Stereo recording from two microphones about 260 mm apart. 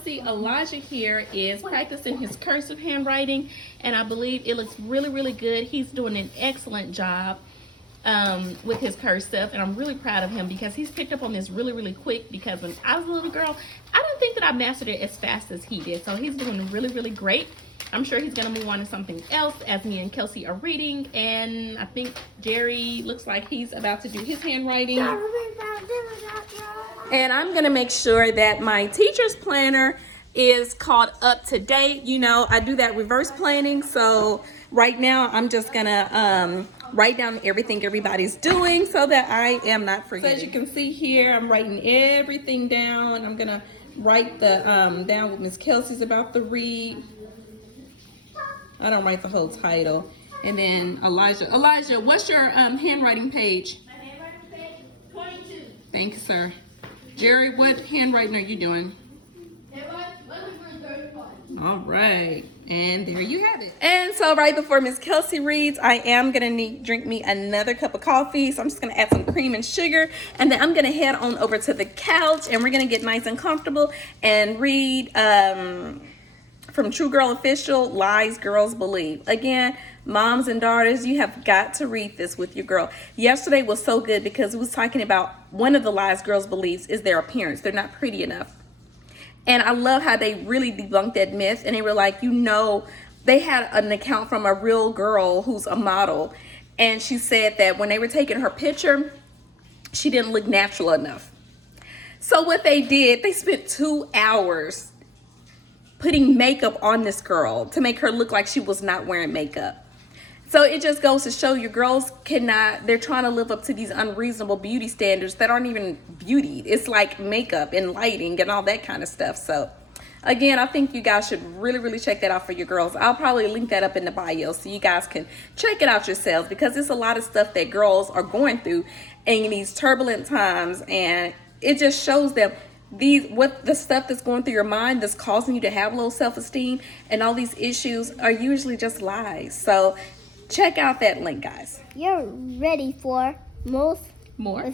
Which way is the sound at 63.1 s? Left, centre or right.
Centre.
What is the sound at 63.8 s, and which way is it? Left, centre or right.
A woman's voice, centre.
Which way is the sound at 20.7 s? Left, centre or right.
Centre.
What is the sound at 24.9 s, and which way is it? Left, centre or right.
Child singing, centre.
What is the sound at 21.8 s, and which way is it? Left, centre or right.
A woman's voice, centre.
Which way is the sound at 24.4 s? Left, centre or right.
Centre.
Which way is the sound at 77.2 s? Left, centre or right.
Centre.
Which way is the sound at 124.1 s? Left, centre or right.
Centre.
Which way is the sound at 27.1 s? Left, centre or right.
Centre.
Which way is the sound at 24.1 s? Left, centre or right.
Centre.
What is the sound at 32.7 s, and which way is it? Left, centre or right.
A woman's voice, centre.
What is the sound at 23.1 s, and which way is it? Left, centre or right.
Speech, centre.